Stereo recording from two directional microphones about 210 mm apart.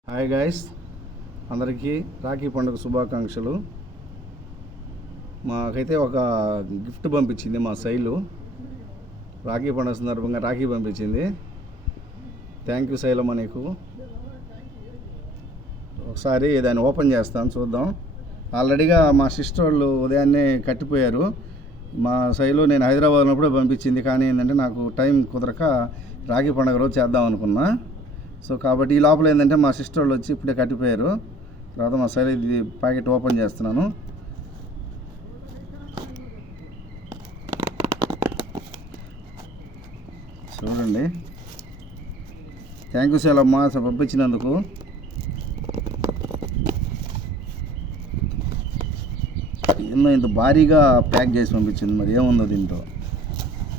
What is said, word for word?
Hi guys, అందరికీ రాఖీ పండుగ శుభాకాంక్షలు. మాకైతే ఒక గిఫ్ట్ పంపించింది మా శైలు. రాఖీ పండుగ సందర్భంగా రాఖీ పంపించింది. థ్యాంక్ యూ శైలమ్మ నీకు. ఒకసారి దాన్ని ఓపెన్ చేస్తాను, చూద్దాం. ఆల్రెడీగా మా సిస్టర్ వాళ్ళు ఉదయాన్నే కట్టిపోయారు. మా శైలు నేను హైదరాబాద్ ఉన్నప్పుడే పంపించింది, కానీ ఏంటంటే నాకు టైం కుదరక రాఖీ పండుగ రోజు చేద్దాం అనుకున్నా. సో కాబట్టి ఈ లోపల ఏంటంటే మా సిస్టర్ వాళ్ళు వచ్చి ఇప్పుడే కట్టిపోయారు. తర్వాత మా శైలు ఇది ప్యాకెట్ ఓపెన్ చేస్తున్నాను. చూడండి, థ్యాంక్ యూ శైలమ్మ పంపించినందుకు. ఎన్నో ఇంత భారీగా ప్యాక్ చేసి పంపించింది, మరి ఏముందో దీంట్లో.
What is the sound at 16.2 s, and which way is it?
Speech, 15° right (ahead or behind).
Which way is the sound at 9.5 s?
10° right (ahead or behind).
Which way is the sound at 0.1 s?
15° right (ahead or behind).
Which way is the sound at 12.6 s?
15° right (ahead or behind).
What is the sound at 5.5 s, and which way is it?
Speech, 10° right (ahead or behind).